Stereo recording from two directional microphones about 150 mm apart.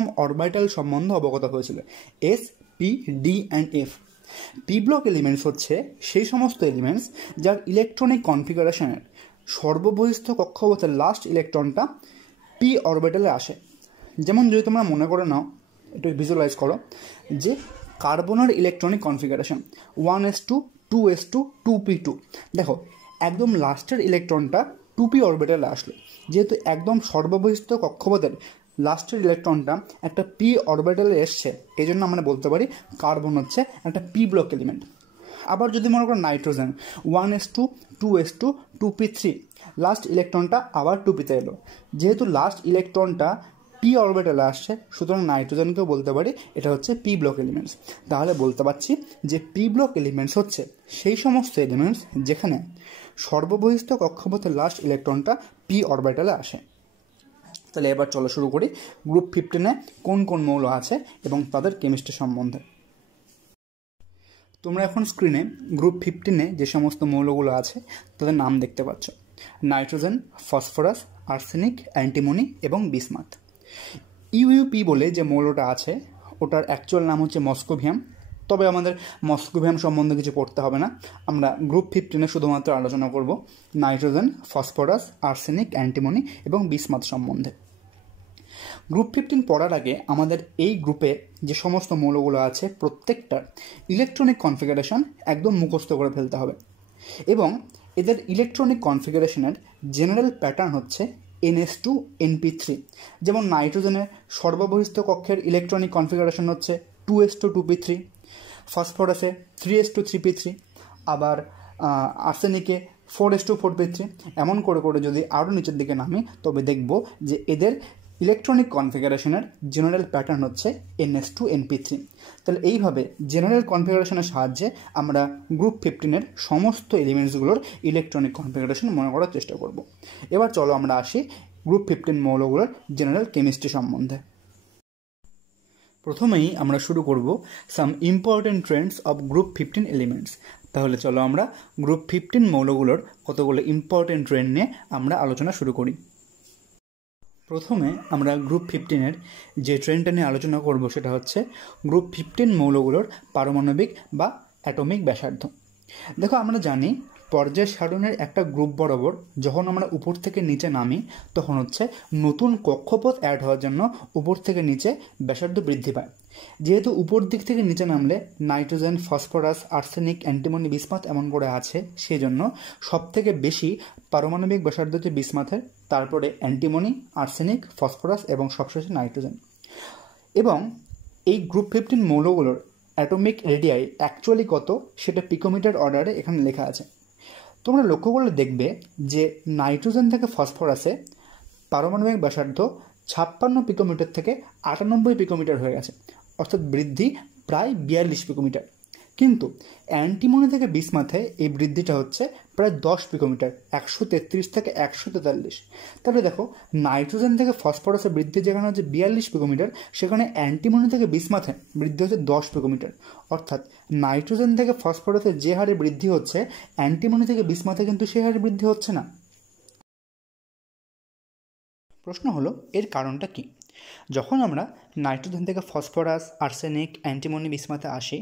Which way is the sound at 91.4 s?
40° right (ahead or behind).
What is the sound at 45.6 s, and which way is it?
Speech, 30° right (ahead or behind).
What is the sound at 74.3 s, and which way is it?
A man's voice, 40° right (ahead or behind).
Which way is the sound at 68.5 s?
40° right (ahead or behind).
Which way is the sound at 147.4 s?
30° right (ahead or behind).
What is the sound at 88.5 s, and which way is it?
Speech, 30° right (ahead or behind).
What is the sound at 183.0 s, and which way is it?
Speech, 40° right (ahead or behind).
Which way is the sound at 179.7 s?
25° right (ahead or behind).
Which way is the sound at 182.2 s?
40° right (ahead or behind).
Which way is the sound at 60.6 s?
35° right (ahead or behind).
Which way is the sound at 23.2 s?
40° right (ahead or behind).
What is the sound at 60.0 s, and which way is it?
Speech, 15° right (ahead or behind).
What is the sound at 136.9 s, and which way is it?
Speech, 40° right (ahead or behind).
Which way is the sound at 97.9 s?
40° right (ahead or behind).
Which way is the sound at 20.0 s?
25° right (ahead or behind).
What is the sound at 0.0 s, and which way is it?
Speech, 35° right (ahead or behind).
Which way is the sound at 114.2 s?
25° right (ahead or behind).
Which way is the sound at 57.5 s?
25° right (ahead or behind).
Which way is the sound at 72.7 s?
20° right (ahead or behind).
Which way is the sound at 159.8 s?
40° right (ahead or behind).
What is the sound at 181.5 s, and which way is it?
Speech, 30° right (ahead or behind).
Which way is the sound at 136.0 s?
35° right (ahead or behind).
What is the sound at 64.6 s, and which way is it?
Speech, 30° right (ahead or behind).